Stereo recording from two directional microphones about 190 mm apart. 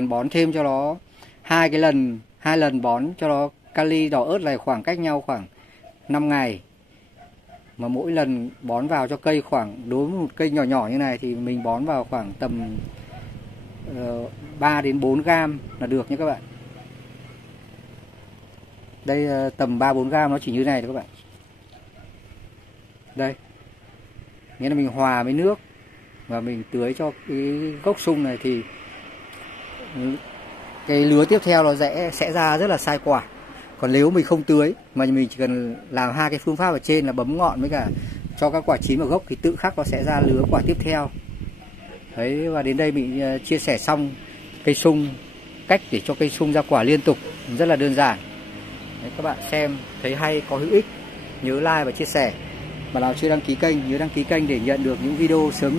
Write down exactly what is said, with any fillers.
Bón thêm cho nó hai cái lần, hai lần bón cho nó kali đỏ ớt này khoảng cách nhau khoảng năm ngày. Mà mỗi lần bón vào cho cây khoảng, đối với một cây nhỏ nhỏ như này thì mình bón vào khoảng tầm uh, ba đến bốn gam là được nha các bạn. Đây uh, tầm ba bốn gam nó chỉ như này thôi các bạn. Đây. Nghĩa là mình hòa với nước và mình tưới cho cái gốc sung này thì cái lứa tiếp theo nó sẽ sẽ ra rất là sai quả. Còn nếu mình không tưới mà mình chỉ cần làm hai cái phương pháp ở trên là bấm ngọn với cả cho các quả chín vào gốc thì tự khắc nó sẽ ra lứa quả tiếp theo. Đấy, và đến đây mình chia sẻ xong cây sung, cách để cho cây sung ra quả liên tục rất là đơn giản. Đấy, các bạn xem thấy hay, có hữu ích nhớ like và chia sẻ. Bạn nào chưa đăng ký kênh nhớ đăng ký kênh để nhận được những video sớm nhất.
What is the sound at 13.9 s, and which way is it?
Speech, 10° left (ahead or behind).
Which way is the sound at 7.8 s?
10° left (ahead or behind).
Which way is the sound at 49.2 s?
10° left (ahead or behind).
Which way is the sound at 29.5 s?
40° right (ahead or behind).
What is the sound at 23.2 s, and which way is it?
Speech, 10° left (ahead or behind).